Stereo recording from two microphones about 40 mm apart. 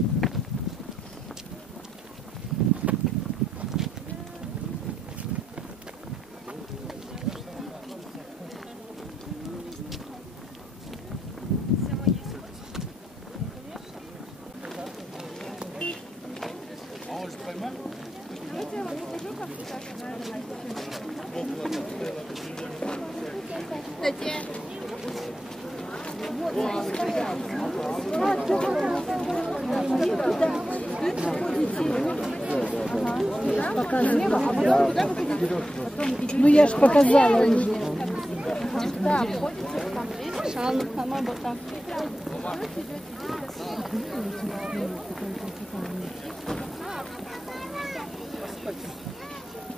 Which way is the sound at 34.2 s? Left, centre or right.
Centre.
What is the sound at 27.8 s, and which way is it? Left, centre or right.
Speech, centre.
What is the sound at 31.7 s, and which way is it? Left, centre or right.
Speech, left.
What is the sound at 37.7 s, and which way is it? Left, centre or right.
Speech, centre.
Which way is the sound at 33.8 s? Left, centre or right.
Left.